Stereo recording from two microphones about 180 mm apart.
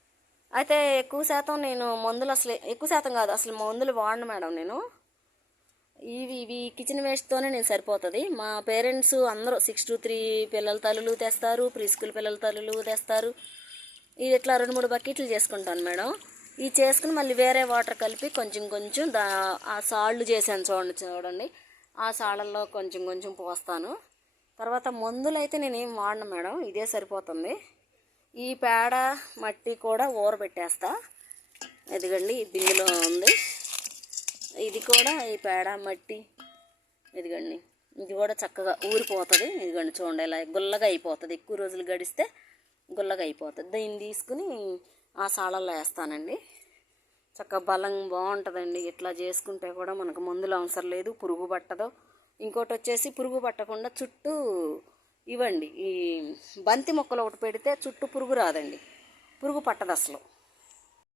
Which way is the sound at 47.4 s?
10° right (ahead or behind).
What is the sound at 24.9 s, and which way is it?
A woman's voice, 35° right (ahead or behind).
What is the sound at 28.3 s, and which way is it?
Speech, 5° left (ahead or behind).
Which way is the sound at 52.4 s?
15° right (ahead or behind).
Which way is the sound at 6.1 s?
10° right (ahead or behind).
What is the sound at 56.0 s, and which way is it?
A woman's voice, 10° left (ahead or behind).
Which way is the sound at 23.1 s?
15° right (ahead or behind).